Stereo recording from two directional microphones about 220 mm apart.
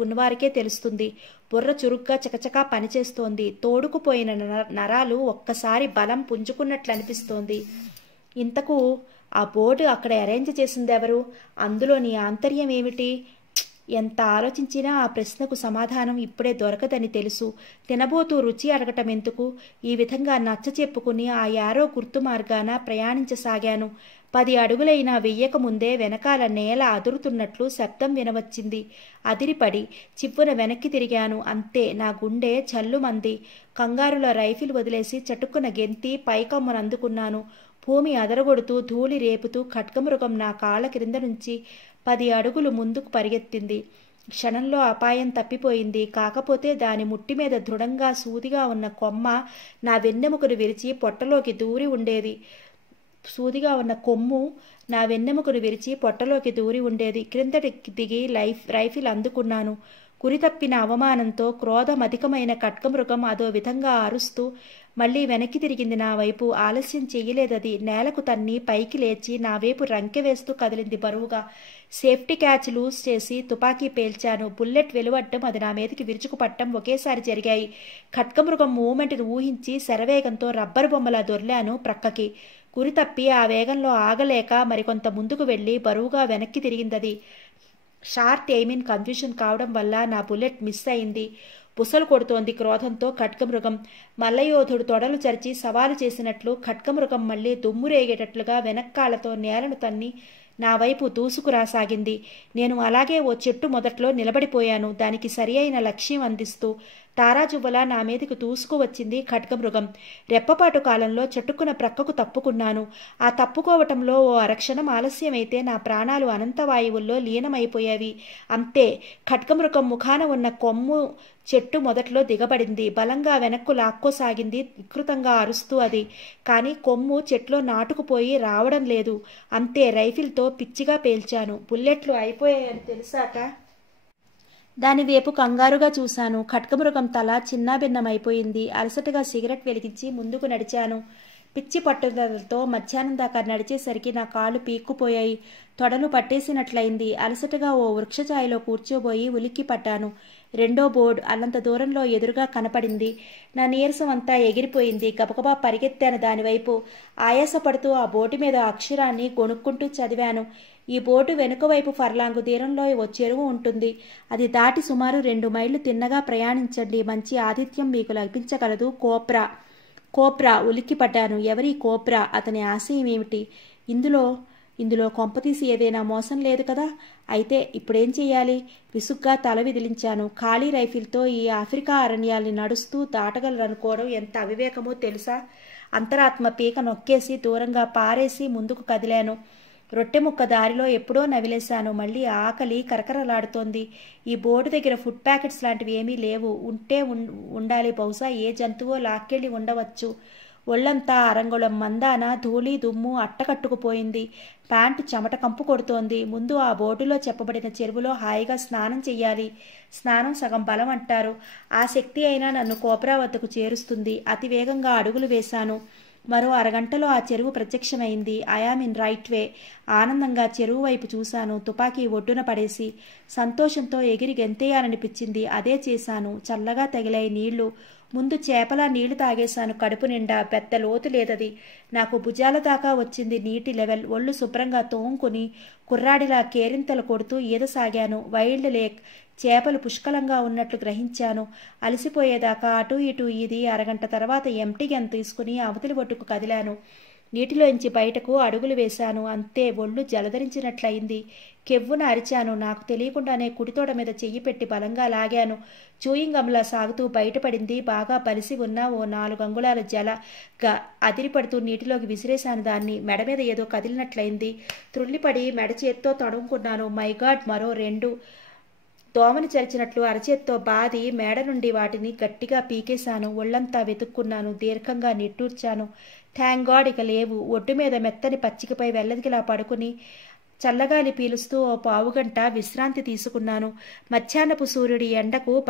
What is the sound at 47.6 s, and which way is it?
A woman's voice, 35° left (ahead or behind).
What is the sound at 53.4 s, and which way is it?
A woman's voice, 35° left (ahead or behind).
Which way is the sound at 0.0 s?
40° left (ahead or behind).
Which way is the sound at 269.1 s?
40° left (ahead or behind).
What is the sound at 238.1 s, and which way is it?
A woman's voice, 30° left (ahead or behind).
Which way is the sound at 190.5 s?
35° left (ahead or behind).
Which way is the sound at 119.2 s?
30° left (ahead or behind).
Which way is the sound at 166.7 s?
20° left (ahead or behind).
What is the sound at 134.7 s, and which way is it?
A woman's voice, 20° left (ahead or behind).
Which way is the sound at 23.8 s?
35° left (ahead or behind).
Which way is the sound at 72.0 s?
35° left (ahead or behind).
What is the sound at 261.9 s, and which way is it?
Speech, 35° left (ahead or behind).